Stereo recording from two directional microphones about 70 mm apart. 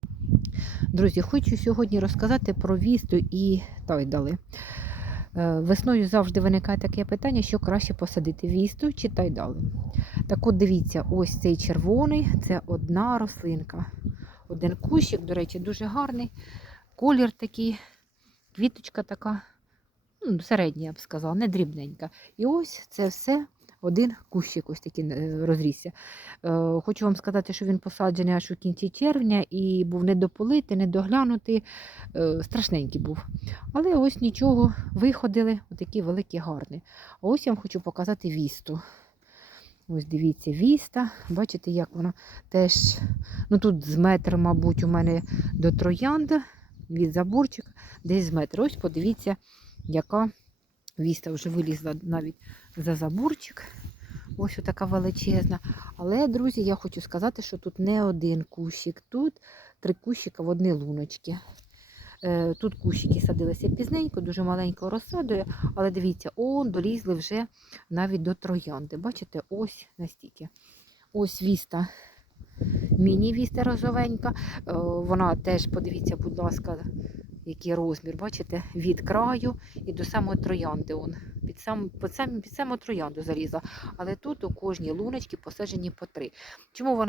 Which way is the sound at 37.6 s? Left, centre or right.
Right.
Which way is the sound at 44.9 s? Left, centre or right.
Right.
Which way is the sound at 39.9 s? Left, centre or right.
Right.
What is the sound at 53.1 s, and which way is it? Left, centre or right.
Speech, centre.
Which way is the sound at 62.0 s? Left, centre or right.
Right.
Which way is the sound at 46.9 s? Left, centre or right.
Right.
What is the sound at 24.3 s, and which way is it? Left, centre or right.
Speech, right.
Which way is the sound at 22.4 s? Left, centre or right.
Right.